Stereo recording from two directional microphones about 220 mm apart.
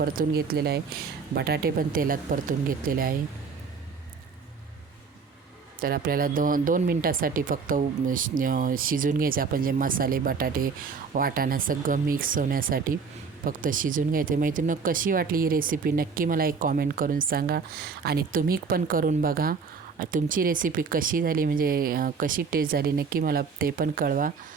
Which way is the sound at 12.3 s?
40° right (ahead or behind).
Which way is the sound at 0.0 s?
45° right (ahead or behind).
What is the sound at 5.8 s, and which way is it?
Speech, 40° right (ahead or behind).